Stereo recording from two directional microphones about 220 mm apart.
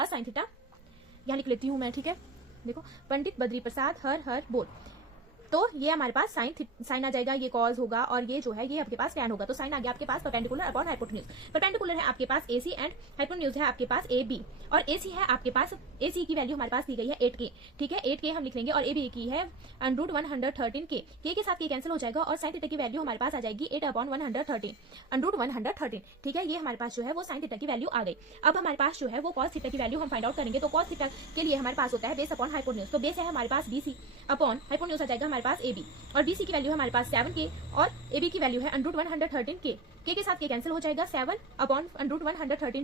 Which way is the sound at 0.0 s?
20° right (ahead or behind).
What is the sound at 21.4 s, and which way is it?
A woman's voice, 20° right (ahead or behind).